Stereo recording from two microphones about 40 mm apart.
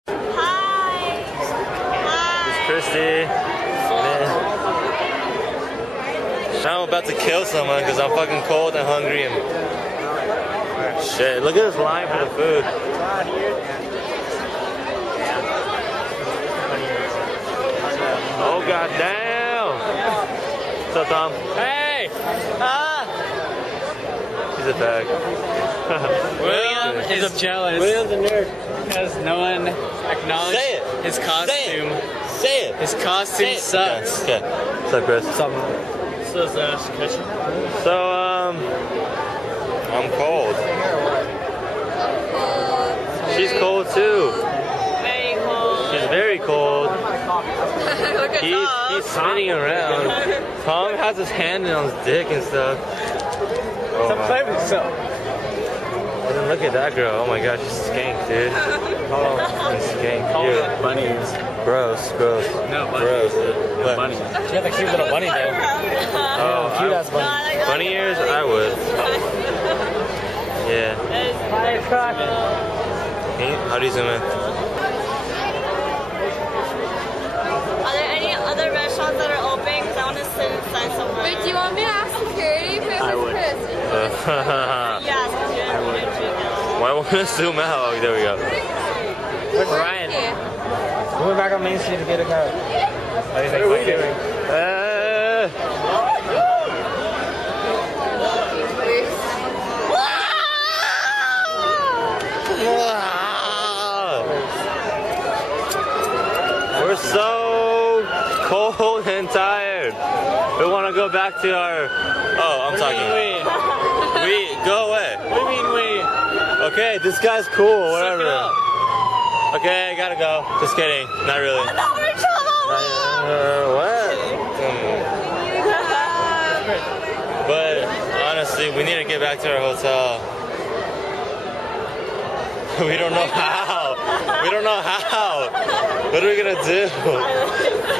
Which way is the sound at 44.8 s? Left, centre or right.
Centre.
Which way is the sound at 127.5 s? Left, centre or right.
Centre.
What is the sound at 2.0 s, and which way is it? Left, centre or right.
Sheep, centre.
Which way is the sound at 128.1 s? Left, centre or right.
Centre.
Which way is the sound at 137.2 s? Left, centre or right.
Centre.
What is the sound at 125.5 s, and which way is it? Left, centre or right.
Chatter, centre.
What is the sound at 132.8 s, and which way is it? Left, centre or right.
A man's voice, centre.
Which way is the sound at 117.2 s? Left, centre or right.
Centre.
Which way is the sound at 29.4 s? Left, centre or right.
Centre.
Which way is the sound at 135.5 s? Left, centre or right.
Left.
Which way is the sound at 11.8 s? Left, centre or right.
Centre.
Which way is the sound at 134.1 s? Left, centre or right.
Left.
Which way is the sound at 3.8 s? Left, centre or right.
Centre.